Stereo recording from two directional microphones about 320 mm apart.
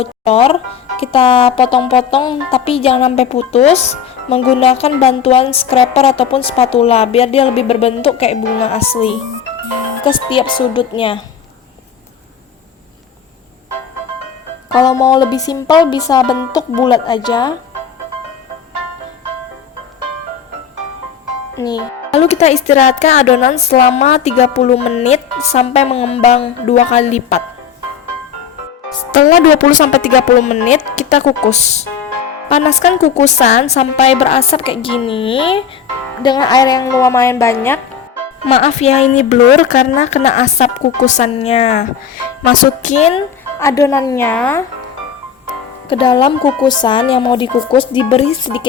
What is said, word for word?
bocor, kita potong-potong tapi jangan sampai putus, menggunakan bantuan scraper ataupun spatula biar dia lebih berbentuk kayak bunga asli ke setiap sudutnya. Kalau mau lebih simpel bisa bentuk bulat aja. Nih. Lalu kita istirahatkan adonan selama tiga puluh menit sampai mengembang dua kali lipat. Setelah dua puluh sampai tiga puluh menit kita kukus. Panaskan kukusan sampai berasap kayak gini dengan air yang lumayan banyak. Maaf ya ini blur karena kena asap kukusannya. Masukin adonannya ke dalam kukusan yang mau dikukus, diberi sedikit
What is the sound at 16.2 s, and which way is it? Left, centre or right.
Speech, centre.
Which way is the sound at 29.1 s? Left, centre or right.
Left.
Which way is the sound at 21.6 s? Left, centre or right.
Centre.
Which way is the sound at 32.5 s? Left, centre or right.
Centre.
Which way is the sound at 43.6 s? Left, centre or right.
Centre.